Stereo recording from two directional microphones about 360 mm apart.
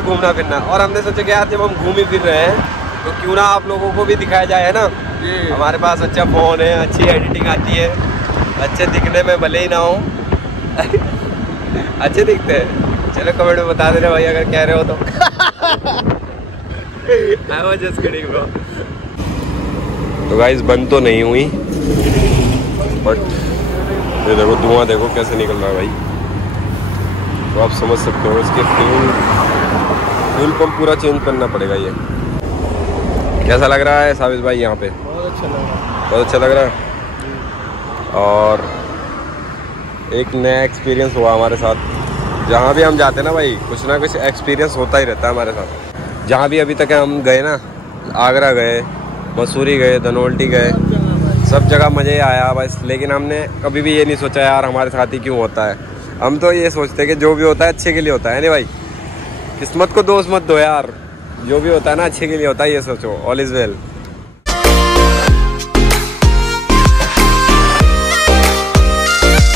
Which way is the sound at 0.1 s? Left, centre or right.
Centre.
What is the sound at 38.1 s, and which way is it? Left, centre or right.
Speech, centre.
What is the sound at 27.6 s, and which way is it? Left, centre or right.
Speech, centre.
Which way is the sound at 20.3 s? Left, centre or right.
Centre.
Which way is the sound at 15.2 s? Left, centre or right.
Centre.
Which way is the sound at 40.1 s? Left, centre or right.
Centre.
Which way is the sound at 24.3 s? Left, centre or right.
Centre.